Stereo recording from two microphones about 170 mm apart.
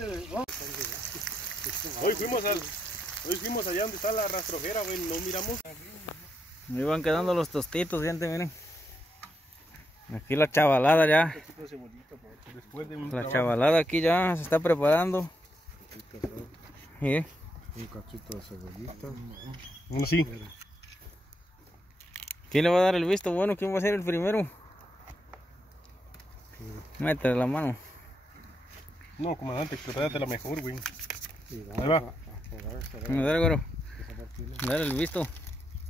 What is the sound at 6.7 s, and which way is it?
Speech, 5° left (ahead or behind).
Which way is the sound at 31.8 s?
30° left (ahead or behind).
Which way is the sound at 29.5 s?
30° left (ahead or behind).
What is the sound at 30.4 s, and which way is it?
Speech, 5° left (ahead or behind).